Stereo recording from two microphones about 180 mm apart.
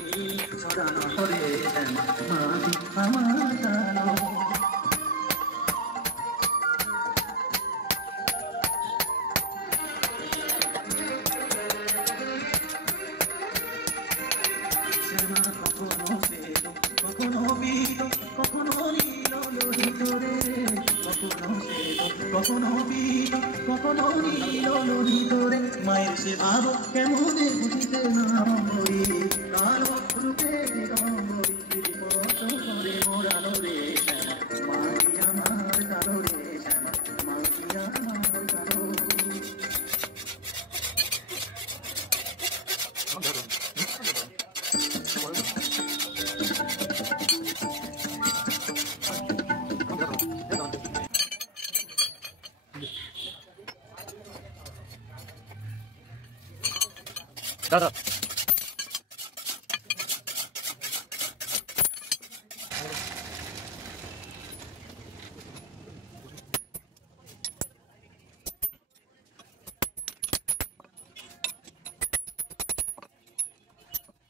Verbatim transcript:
মায়ের সে ভাব কেমনে বুঝিতে না মরি কালো রূপে দিগম্বরী কত করে মোরালো রে মাঝি আমার কালো রে মাঝি আমার কালো দাদা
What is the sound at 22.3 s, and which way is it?
Music, 55° left (ahead or behind).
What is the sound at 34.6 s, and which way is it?
Music, 50° left (ahead or behind).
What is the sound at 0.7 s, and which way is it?
Speech, 60° left (ahead or behind).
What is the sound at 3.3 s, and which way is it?
Music, 55° left (ahead or behind).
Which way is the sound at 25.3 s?
65° left (ahead or behind).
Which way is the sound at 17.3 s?
65° left (ahead or behind).